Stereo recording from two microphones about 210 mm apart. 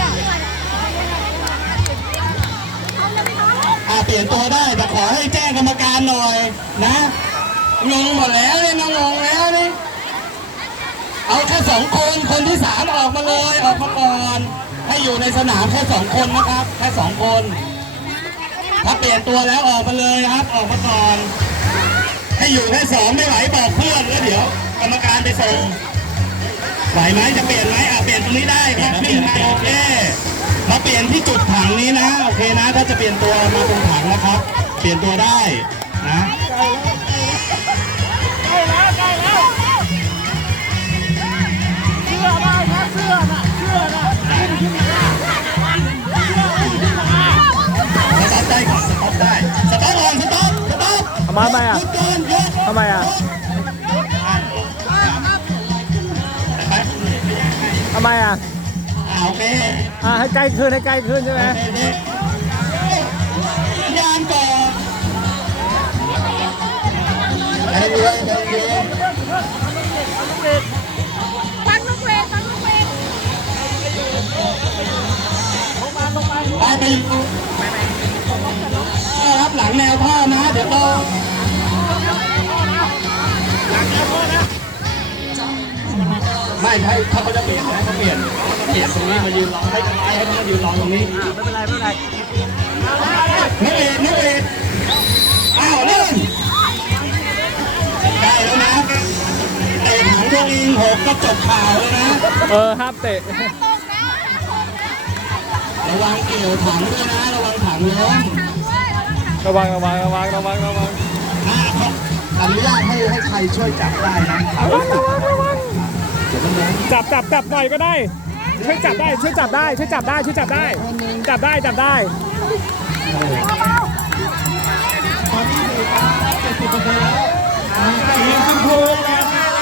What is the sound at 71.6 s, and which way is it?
Music, 50° right (ahead or behind).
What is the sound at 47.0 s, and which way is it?
Music, 30° right (ahead or behind).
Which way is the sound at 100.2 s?
40° right (ahead or behind).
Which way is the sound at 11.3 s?
25° right (ahead or behind).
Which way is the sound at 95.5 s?
45° right (ahead or behind).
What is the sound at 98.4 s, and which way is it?
Music, 40° right (ahead or behind).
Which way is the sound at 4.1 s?
30° right (ahead or behind).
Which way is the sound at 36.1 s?
35° right (ahead or behind).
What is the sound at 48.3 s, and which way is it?
Hubbub, 40° right (ahead or behind).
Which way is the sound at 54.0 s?
40° right (ahead or behind).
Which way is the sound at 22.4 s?
45° right (ahead or behind).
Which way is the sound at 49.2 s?
40° right (ahead or behind).